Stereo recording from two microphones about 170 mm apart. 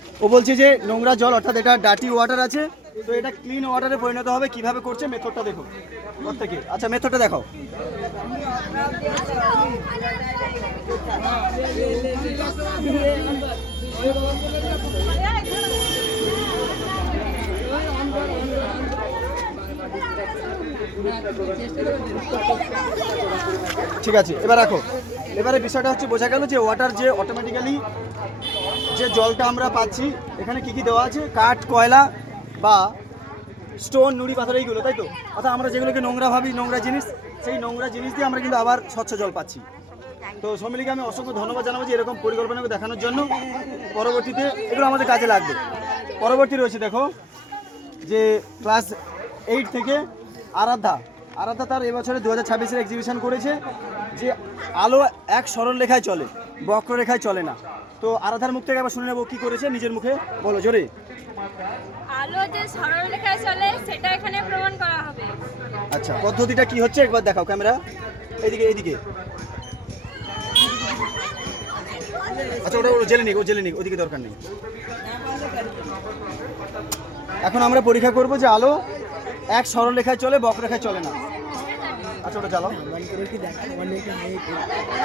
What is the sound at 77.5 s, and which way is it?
A man's voice, 40° right (ahead or behind).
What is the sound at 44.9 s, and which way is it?
Speech, 15° right (ahead or behind).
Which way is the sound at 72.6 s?
55° right (ahead or behind).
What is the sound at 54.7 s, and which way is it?
A man's voice, 30° right (ahead or behind).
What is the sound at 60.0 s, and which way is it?
A man's voice, 55° right (ahead or behind).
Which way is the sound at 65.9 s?
65° right (ahead or behind).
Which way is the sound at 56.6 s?
25° right (ahead or behind).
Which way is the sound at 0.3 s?
35° right (ahead or behind).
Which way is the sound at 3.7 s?
25° left (ahead or behind).